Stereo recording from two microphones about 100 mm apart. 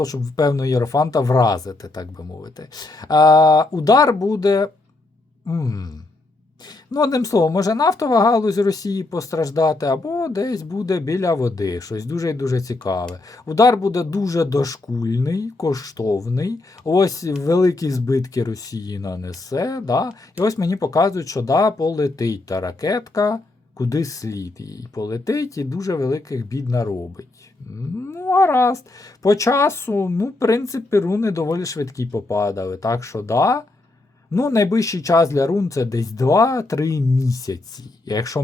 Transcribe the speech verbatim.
щоб певного єрофанта вразити, так би мовити. А, удар буде... М-м. Ну, одним словом, може нафтова галузь Росії постраждати, або десь буде біля води, щось дуже і дуже цікаве. Удар буде дуже дошкульний, коштовний, ось великі збитки Росії нанесе, да? І ось мені показують, що да, полетить та ракетка, куди слід їй полетить і дуже великих бід наробить. Ну, гаразд. По часу, ну, в принципі, руни доволі швидкі попадали, так що да. Ну, найближчий час для рун це десь два-три місяці. Якщо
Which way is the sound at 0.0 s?
40° left (ahead or behind).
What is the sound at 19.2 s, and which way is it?
Speech, 35° left (ahead or behind).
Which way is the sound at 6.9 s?
40° left (ahead or behind).